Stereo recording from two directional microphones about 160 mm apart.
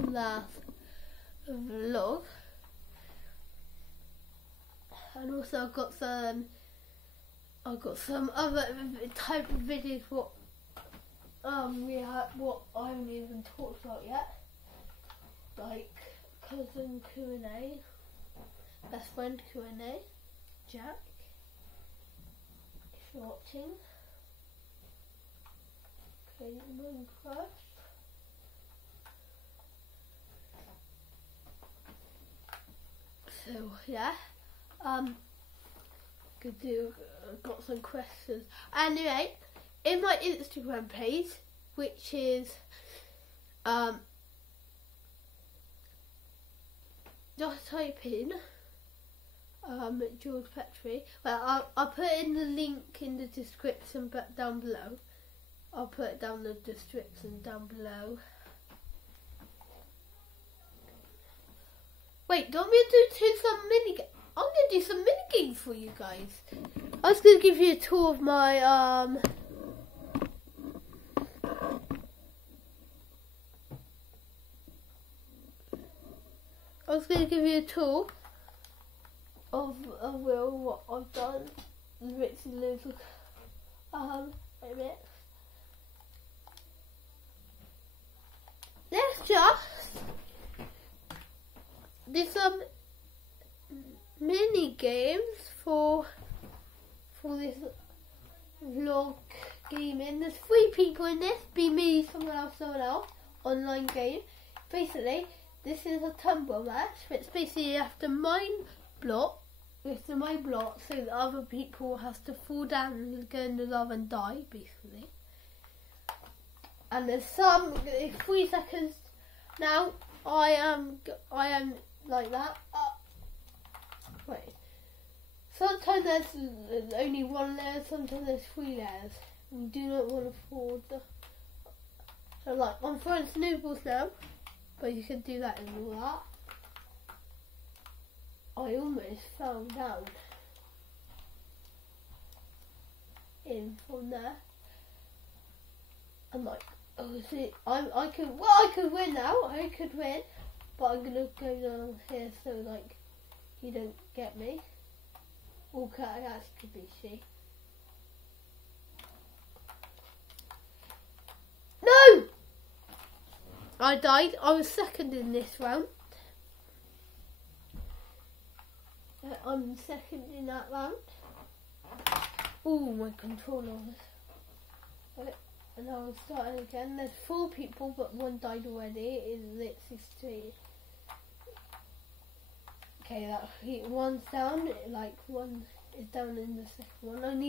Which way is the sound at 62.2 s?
Centre (ahead or behind).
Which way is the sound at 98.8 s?
Centre (ahead or behind).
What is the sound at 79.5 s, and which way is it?
Speech, 5° right (ahead or behind).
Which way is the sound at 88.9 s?
10° right (ahead or behind).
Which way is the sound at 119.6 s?
5° right (ahead or behind).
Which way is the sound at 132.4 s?
5° right (ahead or behind).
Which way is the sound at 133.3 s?
5° right (ahead or behind).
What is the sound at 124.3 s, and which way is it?
Speech, 20° right (ahead or behind).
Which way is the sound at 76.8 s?
Centre (ahead or behind).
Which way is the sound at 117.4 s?
15° right (ahead or behind).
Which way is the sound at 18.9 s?
Centre (ahead or behind).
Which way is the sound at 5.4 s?
5° left (ahead or behind).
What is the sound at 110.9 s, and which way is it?
A woman's voice, 10° right (ahead or behind).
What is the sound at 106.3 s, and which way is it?
A woman's voice, centre (ahead or behind).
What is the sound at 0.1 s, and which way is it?
A woman's voice, centre (ahead or behind).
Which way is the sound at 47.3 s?
Centre (ahead or behind).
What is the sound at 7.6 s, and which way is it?
A woman's voice, centre (ahead or behind).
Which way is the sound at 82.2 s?
Centre (ahead or behind).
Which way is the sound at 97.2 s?
10° right (ahead or behind).